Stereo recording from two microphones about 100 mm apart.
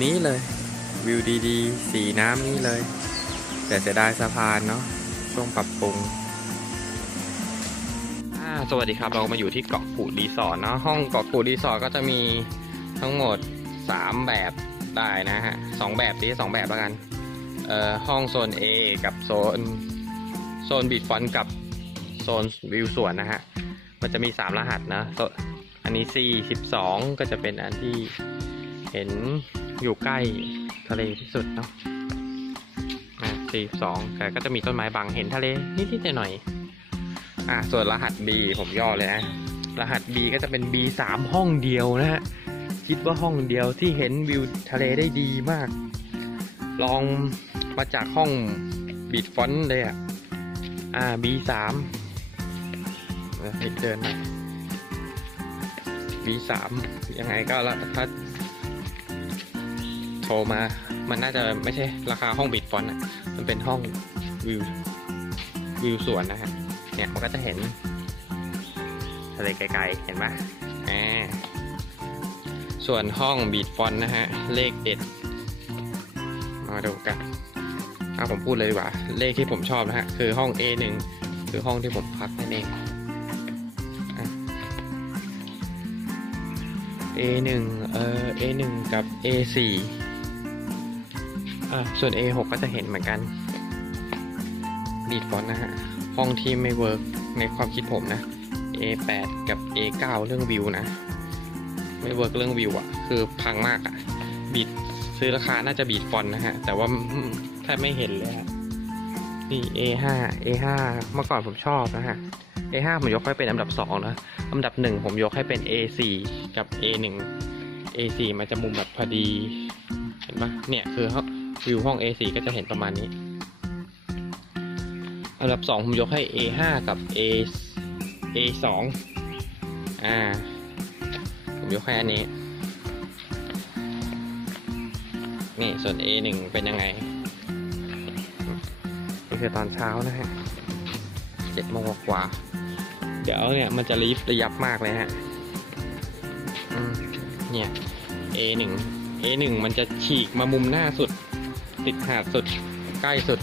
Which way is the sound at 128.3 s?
80° right.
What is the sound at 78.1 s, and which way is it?
Speech, 30° right (ahead or behind).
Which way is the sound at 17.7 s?
40° right (ahead or behind).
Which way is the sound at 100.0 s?
35° right (ahead or behind).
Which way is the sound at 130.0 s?
70° right (ahead or behind).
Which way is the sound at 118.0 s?
80° right.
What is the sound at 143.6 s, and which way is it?
Speech, 90° right.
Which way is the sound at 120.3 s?
90° right.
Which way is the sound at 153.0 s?
40° right (ahead or behind).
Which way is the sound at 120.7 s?
65° right (ahead or behind).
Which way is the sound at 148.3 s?
65° right (ahead or behind).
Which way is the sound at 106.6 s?
75° right (ahead or behind).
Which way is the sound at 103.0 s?
65° right (ahead or behind).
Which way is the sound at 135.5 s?
90° right.